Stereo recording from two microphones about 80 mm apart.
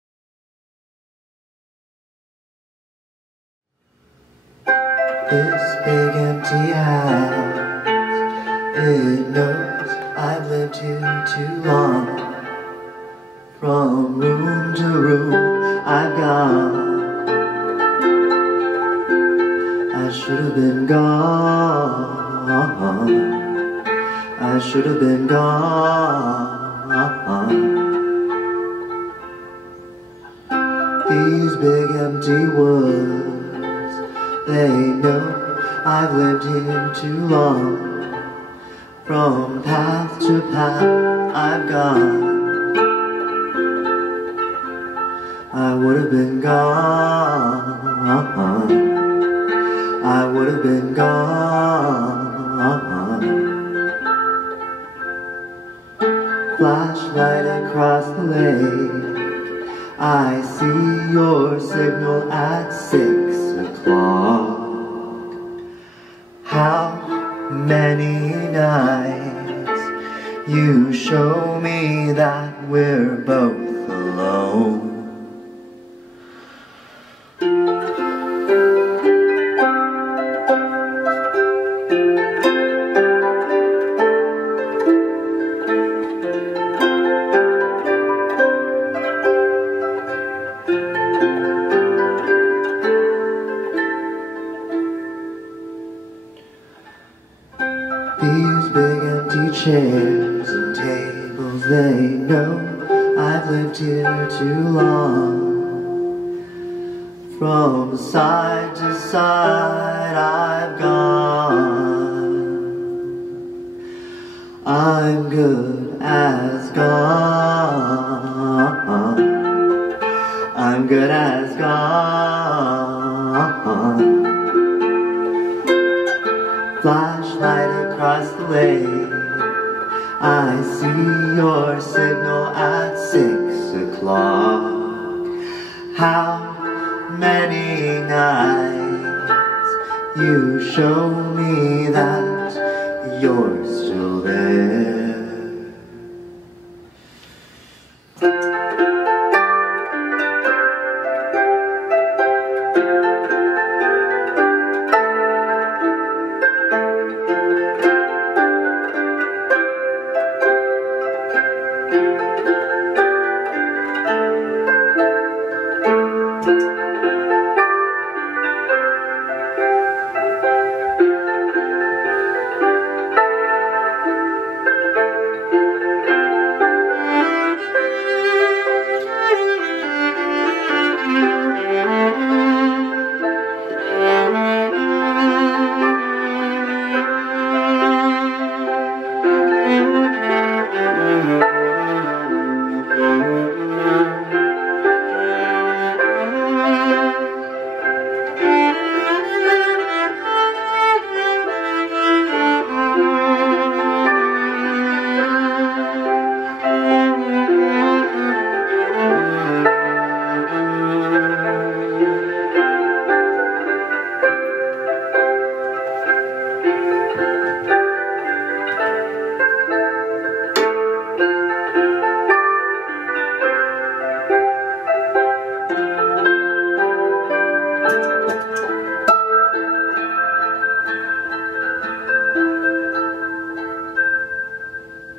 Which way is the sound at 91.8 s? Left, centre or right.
Centre.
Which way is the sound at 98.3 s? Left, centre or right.
Left.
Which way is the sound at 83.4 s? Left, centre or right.
Centre.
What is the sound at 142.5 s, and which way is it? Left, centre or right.
Music, centre.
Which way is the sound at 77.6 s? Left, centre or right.
Centre.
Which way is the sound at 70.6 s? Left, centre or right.
Centre.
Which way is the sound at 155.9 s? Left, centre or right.
Centre.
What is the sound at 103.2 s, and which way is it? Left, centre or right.
Music, centre.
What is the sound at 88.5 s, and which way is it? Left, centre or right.
Harp, centre.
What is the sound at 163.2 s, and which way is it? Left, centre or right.
Music, centre.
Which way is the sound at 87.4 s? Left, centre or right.
Centre.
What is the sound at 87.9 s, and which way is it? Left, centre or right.
Harp, centre.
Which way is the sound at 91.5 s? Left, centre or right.
Centre.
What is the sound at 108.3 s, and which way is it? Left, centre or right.
Music, centre.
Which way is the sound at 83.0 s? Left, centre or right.
Centre.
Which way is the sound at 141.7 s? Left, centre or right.
Centre.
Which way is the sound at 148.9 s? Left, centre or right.
Centre.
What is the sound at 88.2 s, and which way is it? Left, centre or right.
Music, centre.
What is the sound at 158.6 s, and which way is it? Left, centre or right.
Music, centre.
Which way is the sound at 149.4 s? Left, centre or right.
Centre.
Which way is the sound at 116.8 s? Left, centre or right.
Centre.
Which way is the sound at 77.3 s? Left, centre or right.
Centre.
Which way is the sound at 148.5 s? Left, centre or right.
Centre.